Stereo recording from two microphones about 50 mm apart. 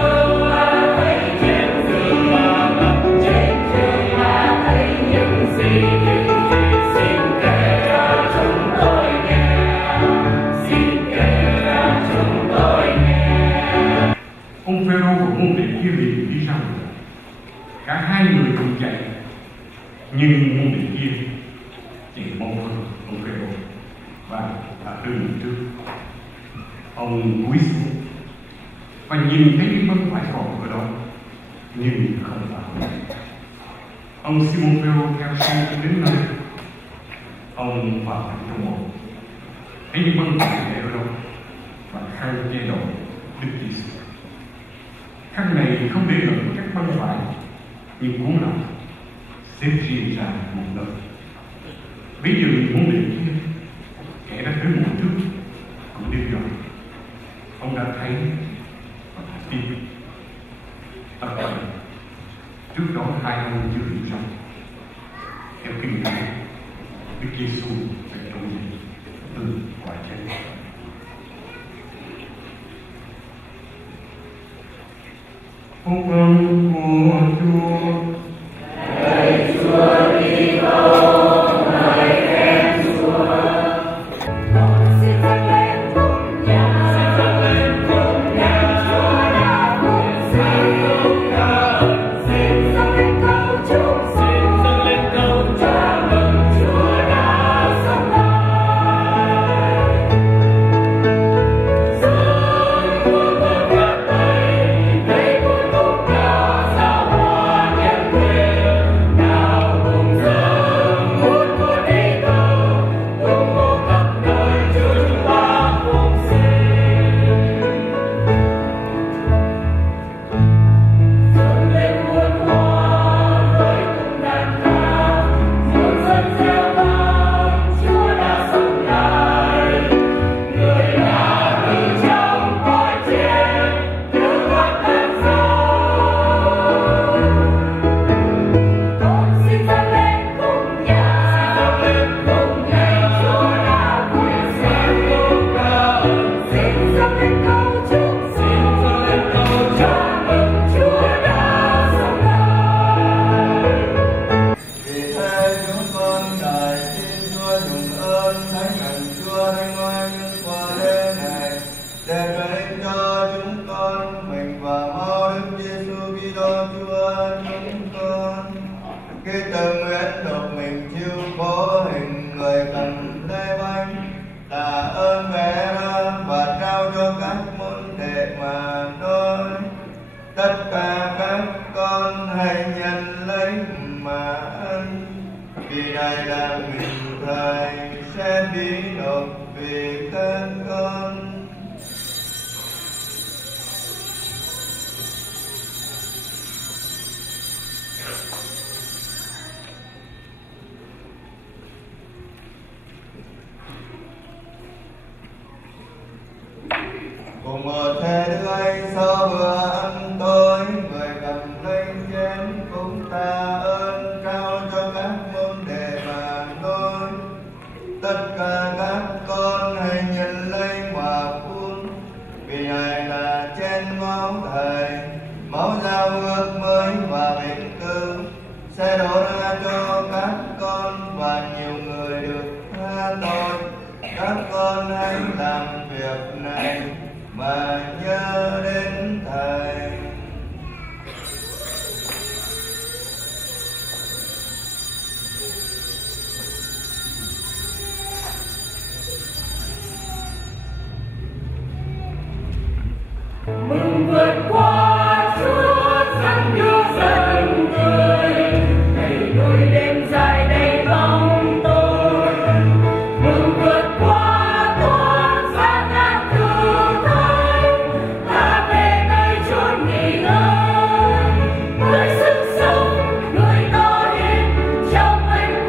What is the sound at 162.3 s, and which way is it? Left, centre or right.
Mantra, left.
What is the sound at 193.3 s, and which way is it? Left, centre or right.
Music, left.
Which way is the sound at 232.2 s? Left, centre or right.
Left.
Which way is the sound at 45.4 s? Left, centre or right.
Left.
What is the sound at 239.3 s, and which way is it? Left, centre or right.
Mantra, left.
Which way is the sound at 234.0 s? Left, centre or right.
Left.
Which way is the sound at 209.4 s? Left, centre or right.
Left.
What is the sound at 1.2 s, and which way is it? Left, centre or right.
Music, left.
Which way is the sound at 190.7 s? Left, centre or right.
Left.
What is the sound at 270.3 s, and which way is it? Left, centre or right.
Music, right.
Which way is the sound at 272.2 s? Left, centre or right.
Right.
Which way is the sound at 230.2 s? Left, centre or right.
Right.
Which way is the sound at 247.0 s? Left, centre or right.
Left.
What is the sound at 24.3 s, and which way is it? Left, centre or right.
Speech, left.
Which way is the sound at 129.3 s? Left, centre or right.
Right.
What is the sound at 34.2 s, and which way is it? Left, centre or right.
Cough, left.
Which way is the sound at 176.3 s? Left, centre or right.
Right.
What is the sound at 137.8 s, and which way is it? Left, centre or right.
Music, left.